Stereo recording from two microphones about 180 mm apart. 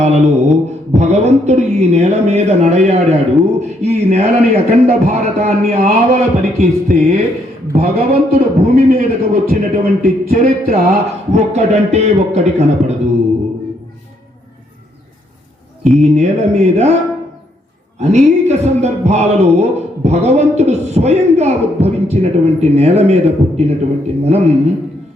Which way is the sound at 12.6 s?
40° right (ahead or behind).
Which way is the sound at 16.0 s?
40° right (ahead or behind).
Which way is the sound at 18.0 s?
40° right (ahead or behind).